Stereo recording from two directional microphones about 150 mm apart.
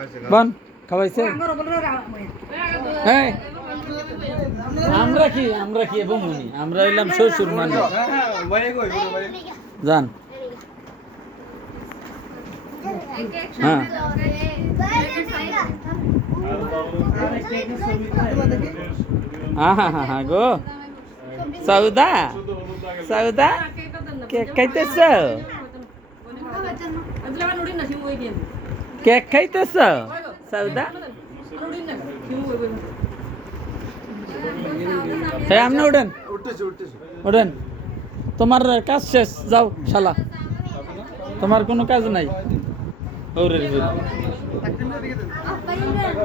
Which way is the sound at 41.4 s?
25° right (ahead or behind).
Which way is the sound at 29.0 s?
10° right (ahead or behind).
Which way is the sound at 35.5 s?
5° right (ahead or behind).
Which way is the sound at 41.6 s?
45° right (ahead or behind).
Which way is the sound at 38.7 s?
40° right (ahead or behind).